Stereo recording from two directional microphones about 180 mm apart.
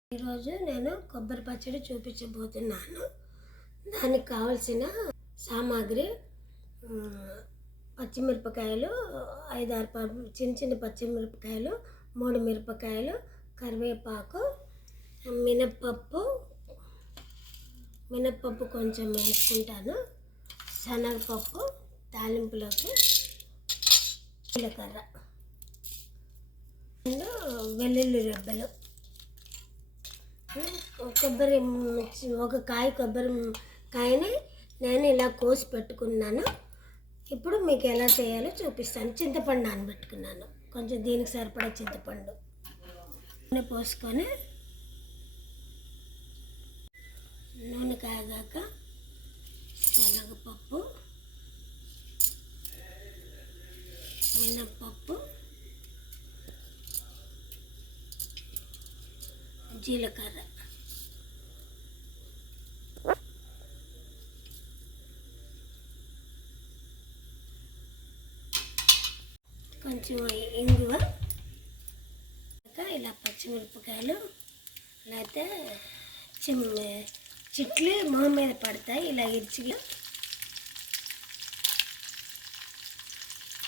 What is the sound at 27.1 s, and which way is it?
Speech, 5° right (ahead or behind).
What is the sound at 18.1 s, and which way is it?
Speech, 30° right (ahead or behind).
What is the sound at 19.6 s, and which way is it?
Speech, 5° left (ahead or behind).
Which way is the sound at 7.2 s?
Centre (ahead or behind).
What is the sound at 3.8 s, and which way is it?
A woman's voice, 20° right (ahead or behind).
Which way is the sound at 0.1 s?
Centre (ahead or behind).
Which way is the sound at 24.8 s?
15° left (ahead or behind).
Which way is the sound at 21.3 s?
5° right (ahead or behind).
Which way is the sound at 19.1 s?
20° right (ahead or behind).